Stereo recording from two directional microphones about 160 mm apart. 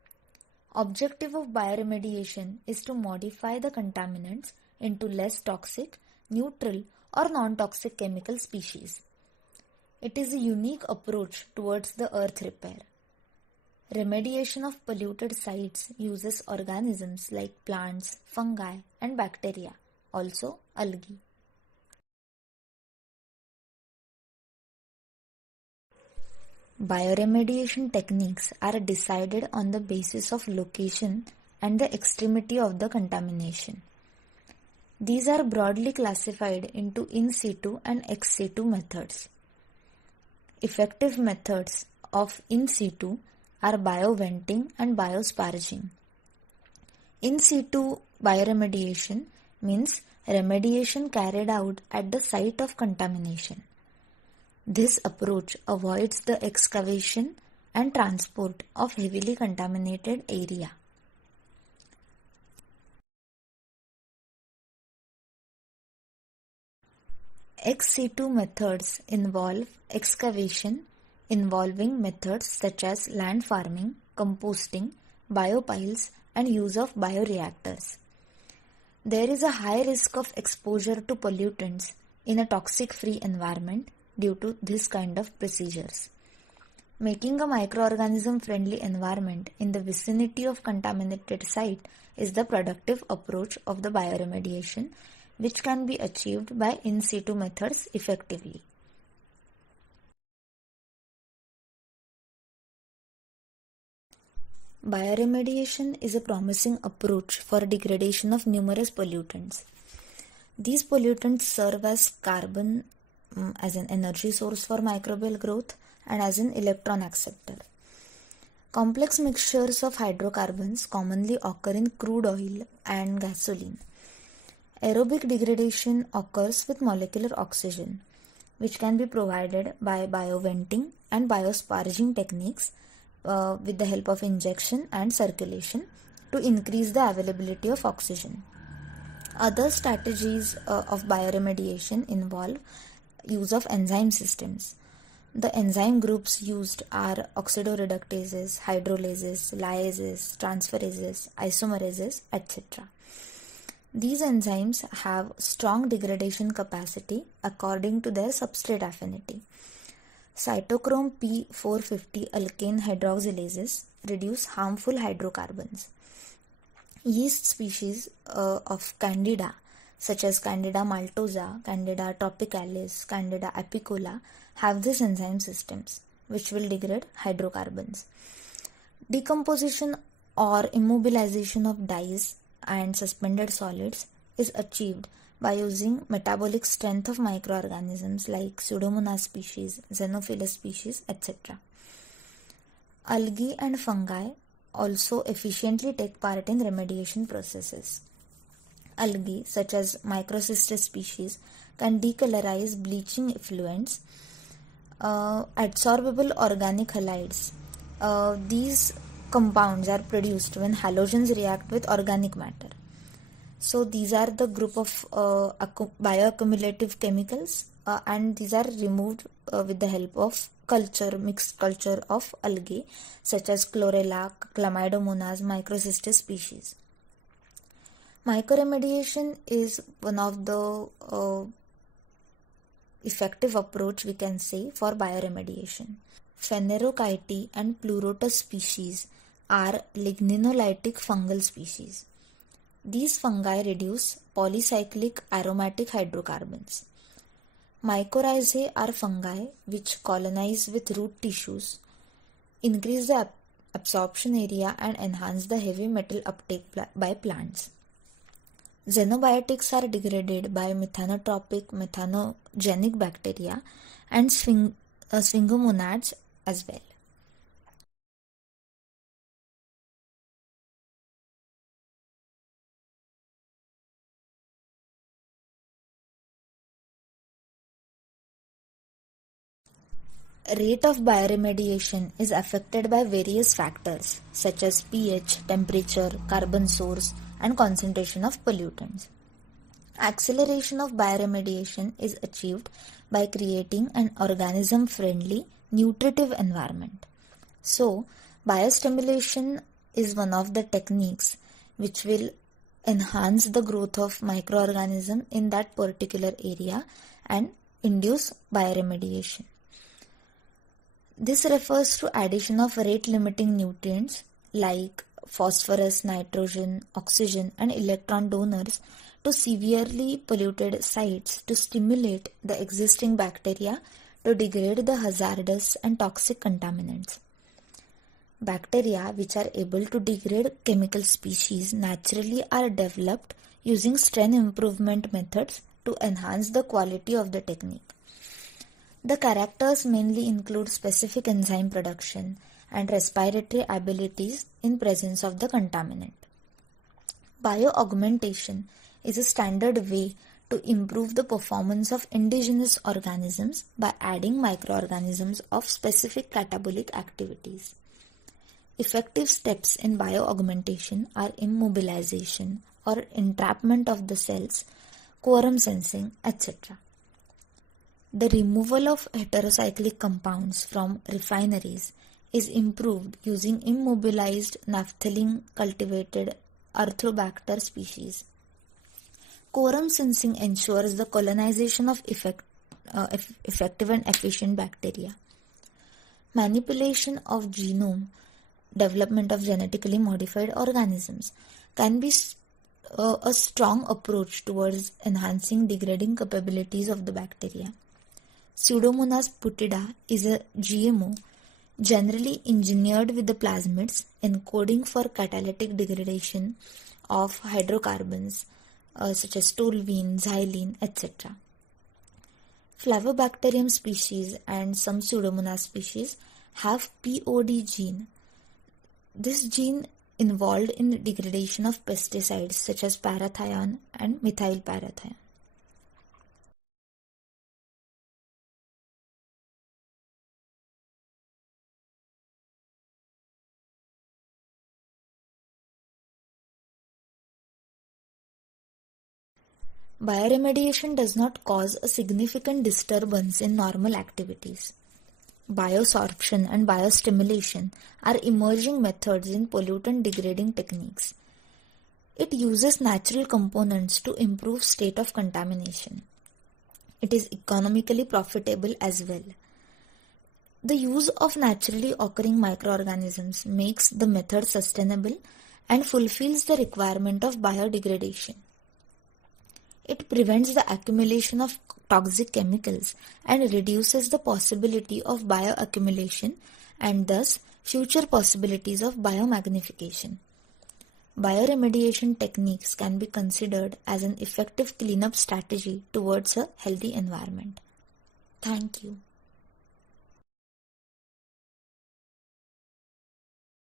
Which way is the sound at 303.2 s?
35° right (ahead or behind).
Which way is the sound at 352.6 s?
30° right (ahead or behind).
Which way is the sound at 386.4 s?
35° right (ahead or behind).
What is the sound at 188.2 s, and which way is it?
Speech, 30° right (ahead or behind).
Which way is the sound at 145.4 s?
30° right (ahead or behind).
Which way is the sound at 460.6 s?
55° right (ahead or behind).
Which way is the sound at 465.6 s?
45° right (ahead or behind).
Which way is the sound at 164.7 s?
15° right (ahead or behind).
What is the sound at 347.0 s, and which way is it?
Speech, 25° right (ahead or behind).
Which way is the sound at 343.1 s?
30° right (ahead or behind).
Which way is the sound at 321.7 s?
30° right (ahead or behind).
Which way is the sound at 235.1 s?
35° right (ahead or behind).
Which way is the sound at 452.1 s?
40° right (ahead or behind).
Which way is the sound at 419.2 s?
35° right (ahead or behind).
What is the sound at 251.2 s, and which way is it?
A woman's voice, 50° right (ahead or behind).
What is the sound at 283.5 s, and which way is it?
A woman's voice, 40° right (ahead or behind).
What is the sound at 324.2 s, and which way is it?
A woman's voice, 20° right (ahead or behind).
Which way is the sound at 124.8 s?
25° right (ahead or behind).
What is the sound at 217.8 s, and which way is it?
A woman's voice, 25° right (ahead or behind).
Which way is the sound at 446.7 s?
65° right (ahead or behind).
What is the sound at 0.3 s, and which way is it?
A woman's voice, 25° right (ahead or behind).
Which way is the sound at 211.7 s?
25° right (ahead or behind).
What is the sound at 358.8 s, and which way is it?
A woman's voice, 30° right (ahead or behind).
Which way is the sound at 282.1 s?
25° right (ahead or behind).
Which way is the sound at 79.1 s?
15° right (ahead or behind).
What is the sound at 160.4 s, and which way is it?
Speech, 20° right (ahead or behind).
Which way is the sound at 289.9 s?
25° right (ahead or behind).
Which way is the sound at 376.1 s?
35° right (ahead or behind).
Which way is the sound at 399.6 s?
45° right (ahead or behind).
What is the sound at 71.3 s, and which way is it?
Speech, 20° right (ahead or behind).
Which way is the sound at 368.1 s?
35° right (ahead or behind).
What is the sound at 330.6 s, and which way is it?
A woman's voice, 45° right (ahead or behind).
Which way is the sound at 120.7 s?
15° right (ahead or behind).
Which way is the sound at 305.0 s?
25° right (ahead or behind).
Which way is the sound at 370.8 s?
40° right (ahead or behind).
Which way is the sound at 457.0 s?
45° right (ahead or behind).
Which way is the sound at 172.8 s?
25° right (ahead or behind).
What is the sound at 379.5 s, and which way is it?
A woman's voice, 45° right (ahead or behind).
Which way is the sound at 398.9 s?
35° right (ahead or behind).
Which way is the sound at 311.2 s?
25° right (ahead or behind).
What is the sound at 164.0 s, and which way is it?
Speech, 20° right (ahead or behind).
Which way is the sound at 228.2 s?
30° right (ahead or behind).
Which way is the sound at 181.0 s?
45° right (ahead or behind).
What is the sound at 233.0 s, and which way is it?
Speech, 25° right (ahead or behind).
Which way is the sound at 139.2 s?
35° right (ahead or behind).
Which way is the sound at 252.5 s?
35° right (ahead or behind).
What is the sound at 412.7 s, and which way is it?
A woman's voice, 35° right (ahead or behind).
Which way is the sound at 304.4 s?
40° right (ahead or behind).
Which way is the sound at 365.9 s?
25° right (ahead or behind).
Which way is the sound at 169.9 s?
20° right (ahead or behind).